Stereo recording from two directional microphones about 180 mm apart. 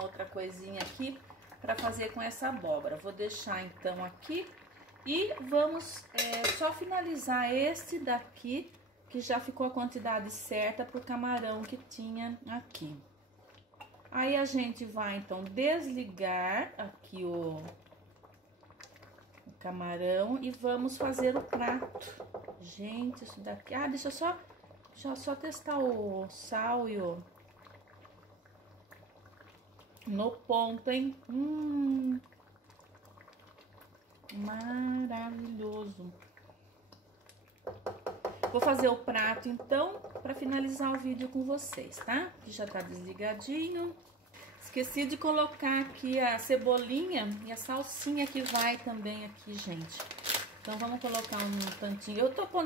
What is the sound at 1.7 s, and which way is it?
Speech, 45° right (ahead or behind).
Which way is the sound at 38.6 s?
50° right (ahead or behind).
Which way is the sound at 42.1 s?
45° right (ahead or behind).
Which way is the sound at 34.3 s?
45° right (ahead or behind).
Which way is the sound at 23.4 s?
45° right (ahead or behind).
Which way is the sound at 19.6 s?
45° right (ahead or behind).